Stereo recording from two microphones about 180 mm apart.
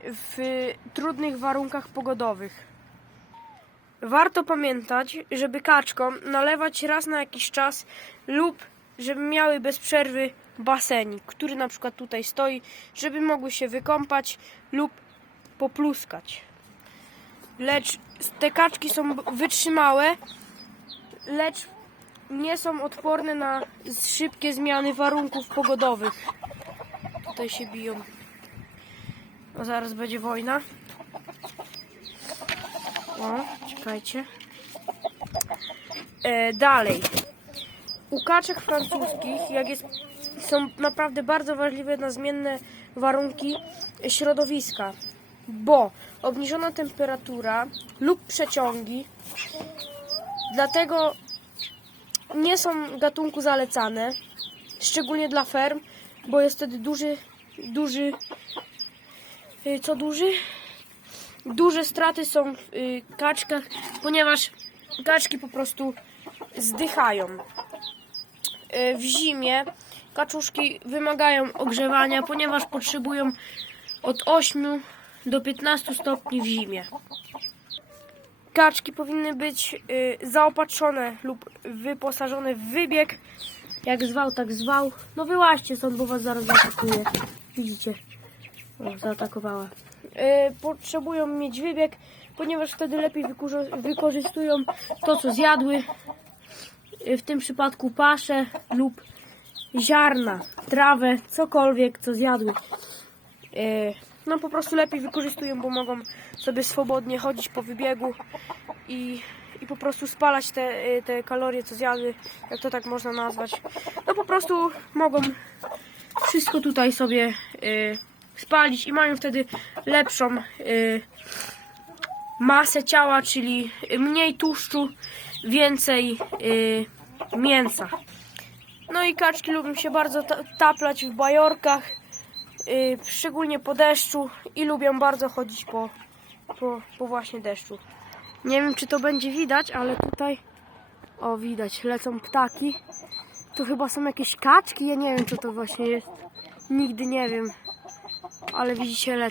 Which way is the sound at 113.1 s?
5° left (ahead or behind).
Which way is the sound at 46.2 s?
15° left (ahead or behind).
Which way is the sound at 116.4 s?
10° left (ahead or behind).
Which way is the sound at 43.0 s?
10° left (ahead or behind).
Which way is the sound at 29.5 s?
Centre (ahead or behind).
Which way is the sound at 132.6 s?
Centre (ahead or behind).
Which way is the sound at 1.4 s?
Centre (ahead or behind).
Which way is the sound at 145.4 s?
15° left (ahead or behind).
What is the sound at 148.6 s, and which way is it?
A woman's voice, 5° left (ahead or behind).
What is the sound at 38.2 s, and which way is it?
A woman's voice, centre (ahead or behind).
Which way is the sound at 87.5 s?
15° left (ahead or behind).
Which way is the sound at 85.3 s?
10° left (ahead or behind).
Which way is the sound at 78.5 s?
5° left (ahead or behind).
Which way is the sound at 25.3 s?
35° right (ahead or behind).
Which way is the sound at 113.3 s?
25° left (ahead or behind).